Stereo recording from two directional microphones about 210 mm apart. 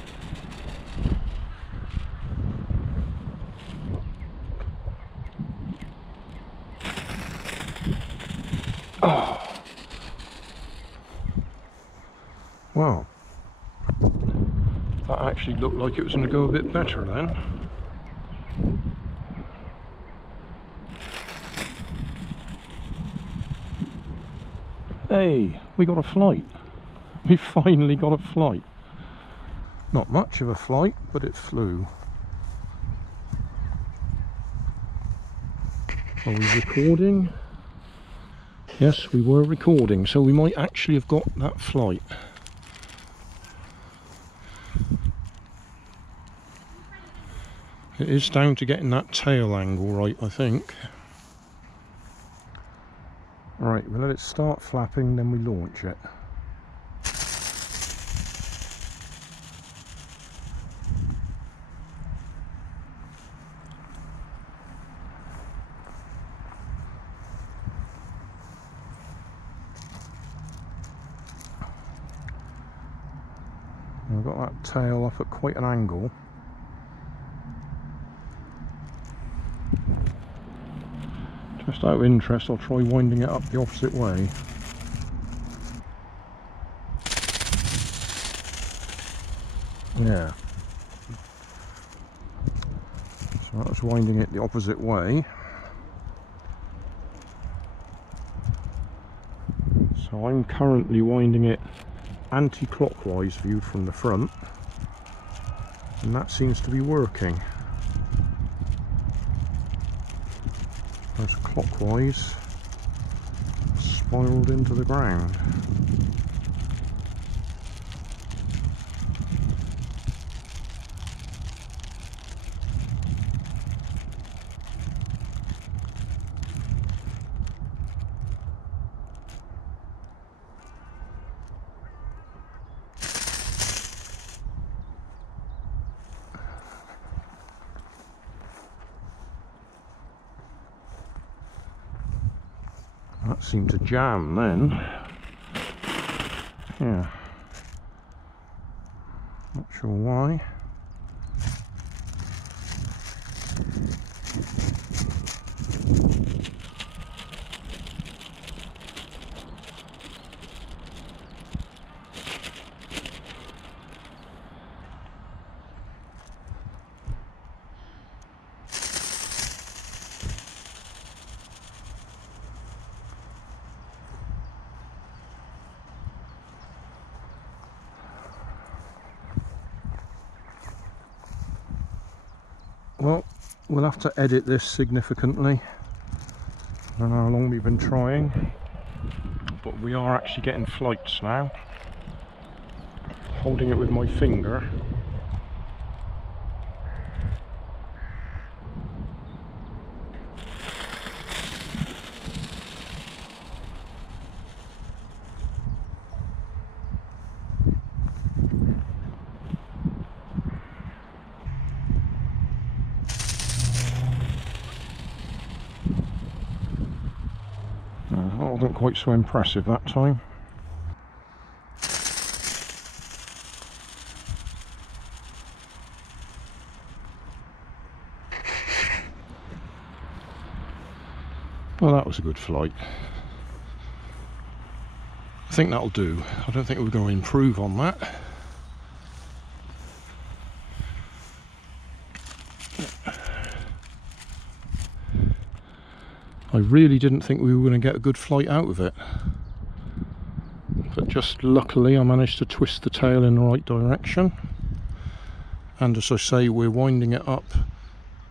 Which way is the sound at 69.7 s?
15° left (ahead or behind).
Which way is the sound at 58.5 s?
30° left (ahead or behind).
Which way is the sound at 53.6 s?
20° left (ahead or behind).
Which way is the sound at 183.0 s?
15° left (ahead or behind).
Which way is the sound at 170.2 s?
30° left (ahead or behind).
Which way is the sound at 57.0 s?
20° left (ahead or behind).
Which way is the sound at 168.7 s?
20° left (ahead or behind).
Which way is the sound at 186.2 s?
15° left (ahead or behind).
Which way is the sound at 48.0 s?
Centre (ahead or behind).